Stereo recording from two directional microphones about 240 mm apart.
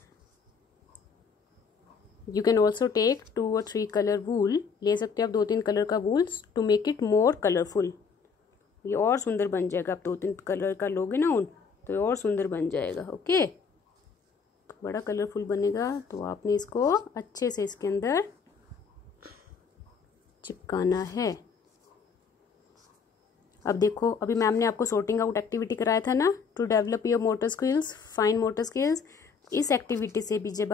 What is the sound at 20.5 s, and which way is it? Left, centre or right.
Speech, centre.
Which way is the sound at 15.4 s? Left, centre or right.
Centre.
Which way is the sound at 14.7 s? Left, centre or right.
Centre.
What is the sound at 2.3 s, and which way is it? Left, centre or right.
Speech, centre.